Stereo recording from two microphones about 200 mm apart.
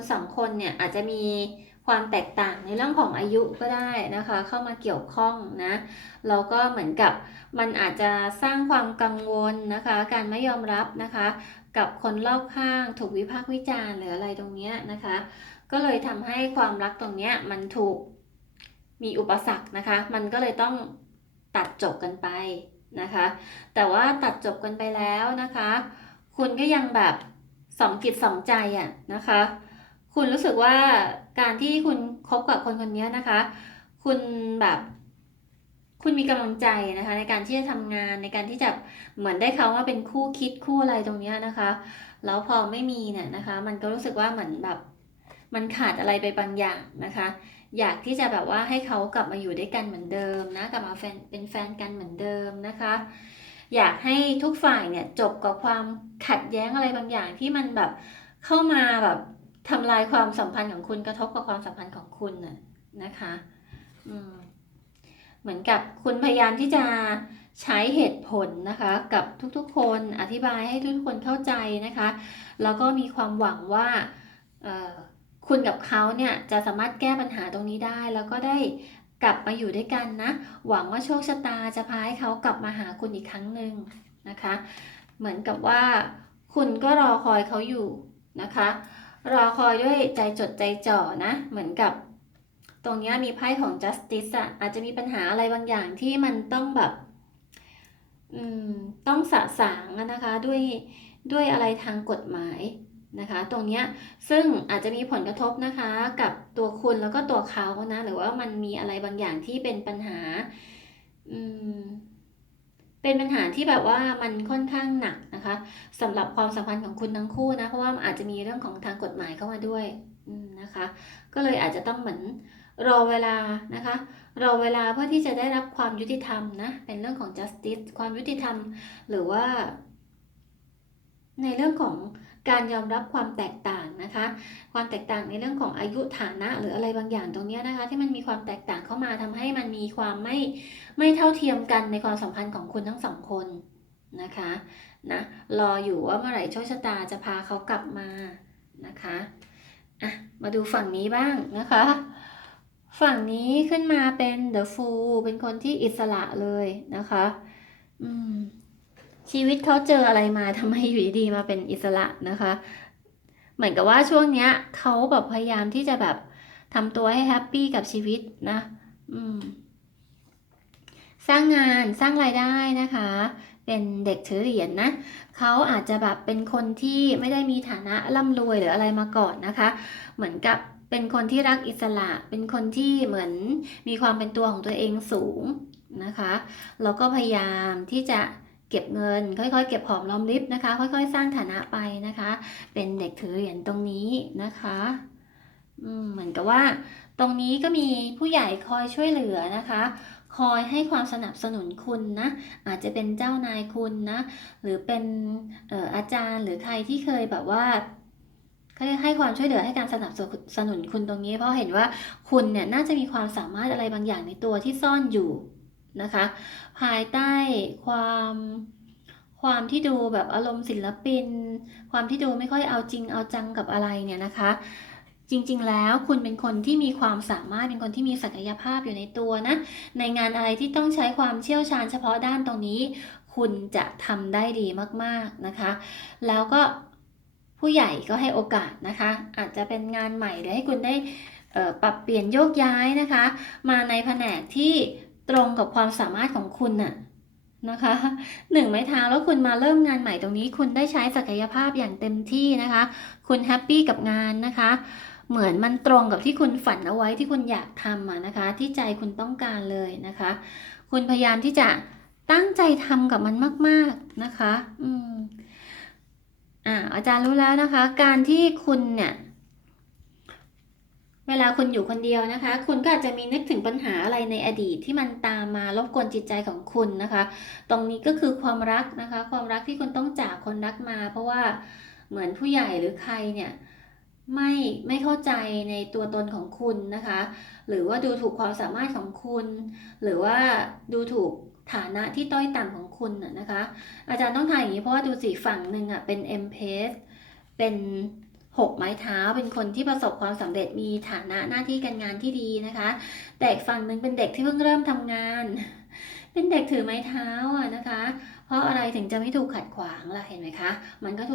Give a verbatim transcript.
สองคนเนี่ยอาจจะมีความแตกต่างในเรื่องของอายุก็ได้นะคะเข้ามาเกี่ยวข้องนะแล้วก็เหมือนกับมันอาจจะสร้างความกังวลนะคะการไม่ยอมรับนะคะกับคนรอบข้างถูกวิพากษ์วิจารณ์หรืออะไรตรงนี้นะคะก็เลยทำให้ความรักตรงนี้มันถูกมีอุปสรรคนะคะมันก็เลยต้องตัดจบกันไปนะคะแต่ว่าตัดจบกันไปแล้วนะคะคุณก็ยังแบบสองจิตสองใจอ่ะนะคะคุณรู้สึกว่าการที่คุณคบกับคนคนนี้นะคะคุณแบบคุณมีกำลังใจนะคะในการที่จะทำงานในการที่จะเหมือนได้เขาว่าเป็นคู่คิดคู่อะไรตรงนี้นะคะแล้วพอไม่มีเนี่ยนะคะมันก็รู้สึกว่าเหมือนแบบมันขาดอะไรไปบางอย่างนะคะอยากที่จะแบบว่าให้เขากลับมาอยู่ด้วยกันเหมือนเดิมนะกลับมาแฟนเป็นแฟนกันเหมือนเดิมนะคะอยากให้ทุกฝ่ายเนี่ยจบกับความขัดแย้งอะไรบางอย่างที่มันแบบเข้ามาแบบทำลายความสัมพันธ์ของคุณกระทบกับความสัมพันธ์ของคุณน่ะนะคะอืมเหมือนกับคุณพยายามที่จะใช้เหตุผลนะคะกับทุกๆคนอธิบายให้ทุกคนเข้าใจนะคะแล้วก็มีความหวังว่าเอ่อคุณกับเขาเนี่ยจะสามารถแก้ปัญหาตรงนี้ได้แล้วก็ได้กลับมาอยู่ด้วยกันนะหวังว่าโชคชะตาจะพาให้เขากลับมาหาคุณอีกครั้งหนึ่งนะคะเหมือนกับว่าคุณก็รอคอยเขาอยู่นะคะรอคอยด้วยใจจดใจจ่อนะเหมือนกับตรงนี้มีไพ่ของ justice อ่ะอาจจะมีปัญหาอะไรบางอย่างที่มันต้องแบบอืมต้องสะสางนะคะด้วยด้วยอะไรทางกฎหมายนะคะตรงนี้ซึ่งอาจจะมีผลกระทบนะคะกับตัวคุณแล้วก็ตัวเขานะหรือว่ามันมีอะไรบางอย่างที่เป็นปัญหาอืมเป็นปัญหาที่แบบว่ามันค่อนข้างหนักนะคะสำหรับความสัมพันธ์ของคุณทั้งคู่นะเพราะว่าอาจจะมีเรื่องของทางกฎหมายเข้ามาด้วยนะคะก็เลยอาจจะต้องเหมือนรอเวลานะคะรอเวลาเพื่อที่จะได้รับความยุติธรรมนะเป็นเรื่องของ justice ความยุติธรรมหรือว่าในเรื่องของการยอมรับความแตกต่างนะคะความแตกต่างในเรื่องของอายุฐานะหรืออะไรบางอย่างตรงนี้นะคะที่มันมีความแตกต่างเข้ามาทำให้มันมีความไม่ไม่เท่าเทียมกันในความสัมพันธ์ของคุณทั้งสองคนนะคะนะรออยู่ว่าเมื่อไหร่โชคชะตาจะพาเขากลับมานะคะอ่ะมาดูฝั่งนี้บ้างนะคะฝั่งนี้ขึ้นมาเป็น The Fool เป็นคนที่อิสระเลยนะคะอืมชีวิตเขาเจออะไรมาทำไมอยู่ดีๆมาเป็นอิสระนะคะเหมือนกับว่าช่วงเนี้ยเขาแบบพยายามที่จะแบบทำตัวให้แฮปปี้กับชีวิตนะอืม สร้างงานสร้างรายได้นะคะเป็นเด็กถือเหรียญ นะเขาอาจจะแบบเป็นคนที่ไม่ได้มีฐานะร่ำรวยหรืออะไรมาก่อนนะคะเหมือนกับเป็นคนที่รักอิสระเป็นคนที่เหมือนมีความเป็นตัวของตัวเองสูงนะคะแล้วก็พยายามที่จะเก็บเงินค่อยๆเก็บหอมรอมริบนะคะค่อยๆสร้างฐานะไปนะคะเป็นเด็กถือเหรียญตรงนี้นะคะเหมือนกับว่าตรงนี้ก็มีผู้ใหญ่คอยช่วยเหลือนะคะคอยให้ความสนับสนุนคุณนะอาจจะเป็นเจ้านายคุณนะหรือเป็นเอ่ออาจารย์หรือใครที่เคยแบบว่าเขาให้ความช่วยเหลือให้การสนับสนุนคุณตรงนี้เพราะเห็นว่าคุณเนี่ยน่าจะมีความสามารถอะไรบางอย่างในตัวที่ซ่อนอยู่นะคะภายใต้ความความที่ดูแบบอารมณ์ศิลปินความที่ดูไม่ค่อยเอาจริงเอาจังกับอะไรเนี่ยนะคะจริงๆแล้วคุณเป็นคนที่มีความสามารถเป็นคนที่มีศักยภาพอยู่ในตัวนะในงานอะไรที่ต้องใช้ความเชี่ยวชาญเฉพาะด้านตรงนี้คุณจะทำได้ดีมากๆนะคะแล้วก็ผู้ใหญ่ก็ให้โอกาสนะคะอาจจะเป็นงานใหม่หรือให้คุณได้ปรับเปลี่ยนโยกย้ายนะคะมาในแผนกที่ตรงกับความสามารถของคุณน่ะนะคะหนึ่งไม้เท้าแล้วคุณมาเริ่มงานใหม่ตรงนี้คุณได้ใช้ศักยภาพอย่างเต็มที่นะคะคุณแฮปปี้กับงานนะคะเหมือนมันตรงกับที่คุณฝันเอาไว้ที่คุณอยากทำอ่ะนะคะที่ใจคุณต้องการเลยนะคะคุณพยายามที่จะตั้งใจทำกับมันมากๆนะคะอืมอ่าอาจารย์รู้แล้วนะคะการที่คุณเนี่ยเวลาคุณอยู่คนเดียวนะคะคุณก็อาจจะมีนึกถึงปัญหาอะไรในอดีตที่มันตามมารบกวนจิตใจของคุณนะคะตรงนี้ก็คือความรักนะคะความรักที่คุณต้องจากคนรักมาเพราะว่าเหมือนผู้ใหญ่หรือใครเนี่ยไม่ไม่เข้าใจในตัวตนของคุณนะคะหรือว่าดูถูกความสามารถของคุณหรือว่าดูถูกฐานะที่ต้อยต่ำของคุณนะคะอาจารย์ต้องทายอย่างนี้เพราะว่าดูสิฝั่งหนึ่งอ่ะเป็น เอ็ม เพส เป็นหกไม้เท้าเป็นคนที่ประสบความสำเร็จมีฐานะหน้าที่การงานที่ดีนะคะแต่อีกฝั่งหนึ่งเป็นเด็กที่เพิ่งเริ่มทำงานเป็นเด็กถือไม้เท้าอ่ะนะคะเพราะอะไรถึงจะไม่ถูกขัดขวางล่ะเห็นไหมคะมันก็ถูก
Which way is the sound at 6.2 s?
40° left (ahead or behind).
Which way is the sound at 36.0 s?
40° left (ahead or behind).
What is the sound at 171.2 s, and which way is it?
A woman's voice, 40° left (ahead or behind).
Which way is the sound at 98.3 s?
40° left (ahead or behind).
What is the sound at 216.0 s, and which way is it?
A woman's voice, 40° left (ahead or behind).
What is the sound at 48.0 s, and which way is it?
A woman's voice, 45° left (ahead or behind).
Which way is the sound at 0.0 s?
35° left (ahead or behind).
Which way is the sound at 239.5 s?
40° left (ahead or behind).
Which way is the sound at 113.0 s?
40° left (ahead or behind).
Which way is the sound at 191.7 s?
40° left (ahead or behind).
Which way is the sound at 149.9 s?
45° left (ahead or behind).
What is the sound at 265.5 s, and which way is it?
Gasp, 40° left (ahead or behind).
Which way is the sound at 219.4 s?
40° left (ahead or behind).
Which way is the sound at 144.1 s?
40° left (ahead or behind).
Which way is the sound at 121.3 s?
40° left (ahead or behind).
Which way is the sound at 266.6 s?
40° left (ahead or behind).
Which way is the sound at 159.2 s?
30° left (ahead or behind).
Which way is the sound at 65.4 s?
45° left (ahead or behind).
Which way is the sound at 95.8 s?
40° left (ahead or behind).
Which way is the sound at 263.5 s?
40° left (ahead or behind).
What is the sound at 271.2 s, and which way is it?
A woman's voice, 40° left (ahead or behind).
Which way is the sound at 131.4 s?
40° left (ahead or behind).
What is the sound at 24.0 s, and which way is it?
A woman's voice, 40° left (ahead or behind).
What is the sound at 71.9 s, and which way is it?
A woman's voice, 40° left (ahead or behind).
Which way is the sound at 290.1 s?
40° left (ahead or behind).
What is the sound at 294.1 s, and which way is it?
A woman's voice, 40° left (ahead or behind).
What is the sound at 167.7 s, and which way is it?
A woman's voice, 40° left (ahead or behind).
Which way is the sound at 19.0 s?
45° left (ahead or behind).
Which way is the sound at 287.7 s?
40° left (ahead or behind).